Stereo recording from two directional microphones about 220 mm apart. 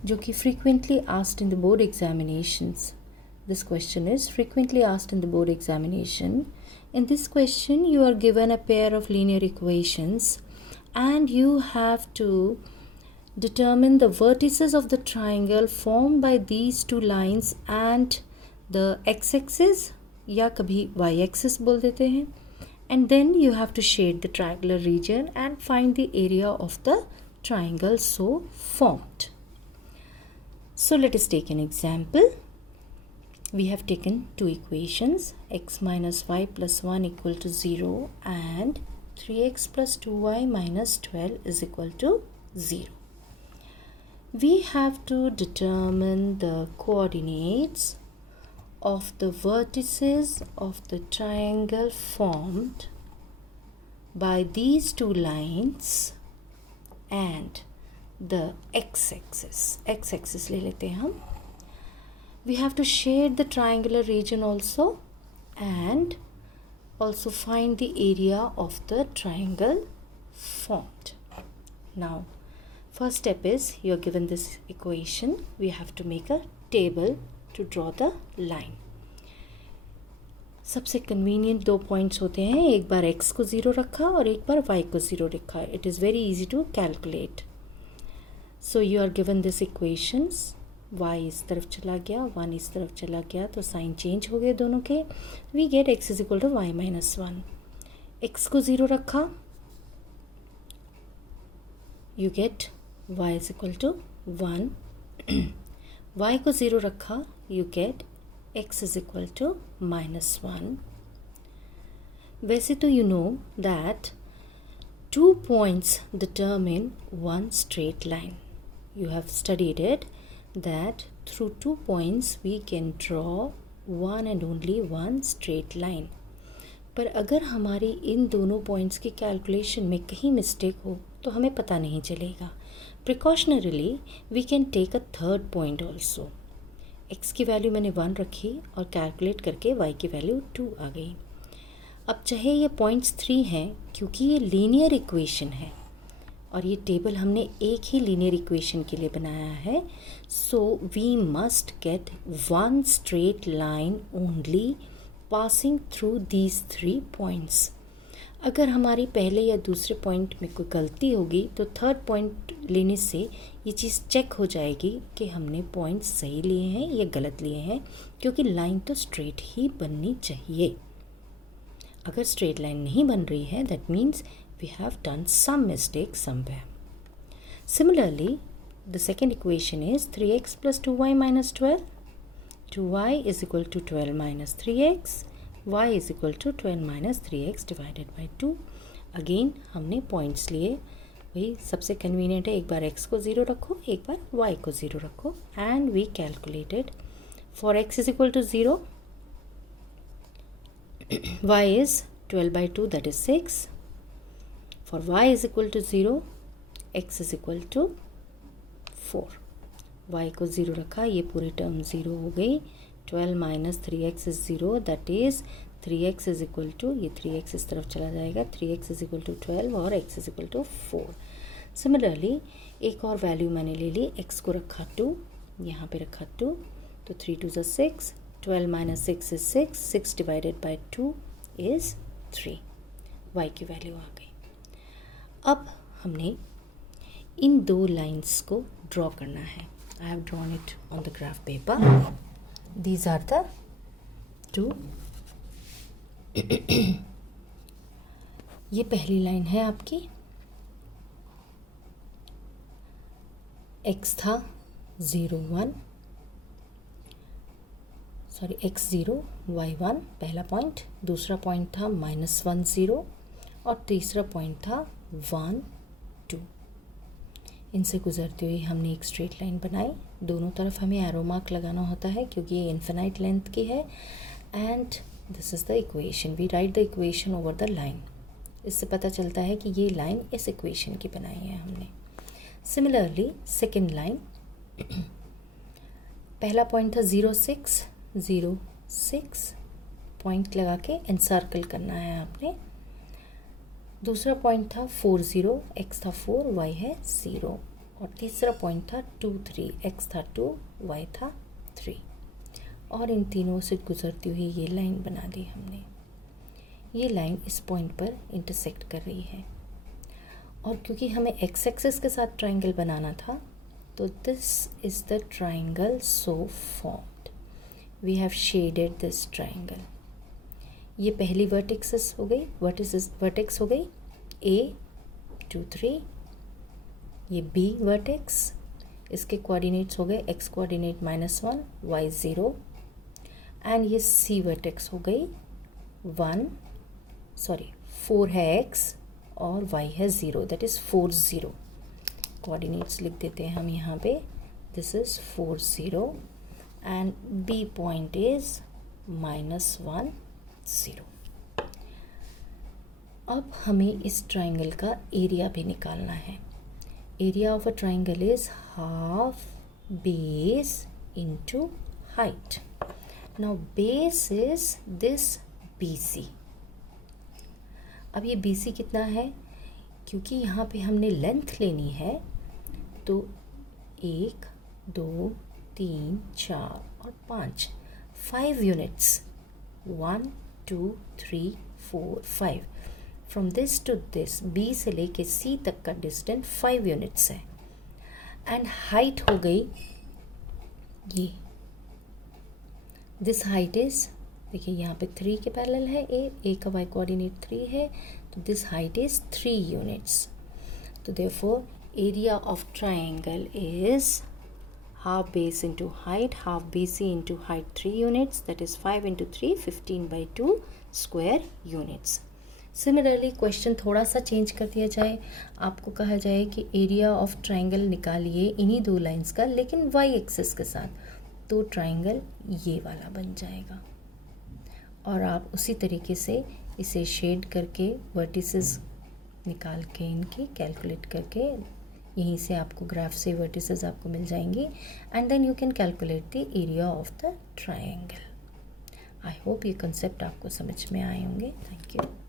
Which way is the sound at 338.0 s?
30° left (ahead or behind).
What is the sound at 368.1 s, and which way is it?
A woman's voice, 30° left (ahead or behind).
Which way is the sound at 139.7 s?
30° left (ahead or behind).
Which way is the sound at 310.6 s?
30° left (ahead or behind).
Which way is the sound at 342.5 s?
30° left (ahead or behind).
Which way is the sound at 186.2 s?
30° left (ahead or behind).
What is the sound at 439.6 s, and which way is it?
Speech, 35° left (ahead or behind).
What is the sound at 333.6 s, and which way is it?
Speech, 35° left (ahead or behind).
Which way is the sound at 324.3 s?
30° left (ahead or behind).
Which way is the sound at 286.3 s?
30° left (ahead or behind).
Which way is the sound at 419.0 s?
35° left (ahead or behind).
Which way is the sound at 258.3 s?
25° left (ahead or behind).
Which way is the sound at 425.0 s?
40° left (ahead or behind).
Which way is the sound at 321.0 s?
30° left (ahead or behind).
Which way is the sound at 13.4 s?
25° left (ahead or behind).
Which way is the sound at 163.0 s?
25° left (ahead or behind).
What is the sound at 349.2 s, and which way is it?
A woman's voice, 30° left (ahead or behind).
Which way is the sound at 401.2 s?
30° left (ahead or behind).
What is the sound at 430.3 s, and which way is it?
Speech, 35° left (ahead or behind).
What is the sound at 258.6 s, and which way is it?
Speech, 25° left (ahead or behind).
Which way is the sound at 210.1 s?
25° left (ahead or behind).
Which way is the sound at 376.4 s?
35° left (ahead or behind).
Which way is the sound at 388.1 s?
35° left (ahead or behind).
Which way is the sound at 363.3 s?
30° left (ahead or behind).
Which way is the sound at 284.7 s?
25° left (ahead or behind).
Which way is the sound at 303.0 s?
30° left (ahead or behind).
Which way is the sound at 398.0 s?
30° left (ahead or behind).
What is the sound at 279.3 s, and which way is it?
A woman's voice, 30° left (ahead or behind).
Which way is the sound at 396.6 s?
35° left (ahead or behind).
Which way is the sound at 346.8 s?
30° left (ahead or behind).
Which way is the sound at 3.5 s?
25° left (ahead or behind).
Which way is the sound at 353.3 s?
30° left (ahead or behind).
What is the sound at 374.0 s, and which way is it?
A woman's voice, 35° left (ahead or behind).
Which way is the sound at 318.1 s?
30° left (ahead or behind).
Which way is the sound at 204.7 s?
25° left (ahead or behind).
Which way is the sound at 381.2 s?
35° left (ahead or behind).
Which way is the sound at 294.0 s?
30° left (ahead or behind).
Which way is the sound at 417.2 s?
35° left (ahead or behind).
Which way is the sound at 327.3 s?
30° left (ahead or behind).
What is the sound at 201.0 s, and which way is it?
Speech, 25° left (ahead or behind).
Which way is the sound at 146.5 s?
30° left (ahead or behind).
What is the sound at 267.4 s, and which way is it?
Speech, 25° left (ahead or behind).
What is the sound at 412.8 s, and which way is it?
A woman's voice, 35° left (ahead or behind).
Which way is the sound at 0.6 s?
25° left (ahead or behind).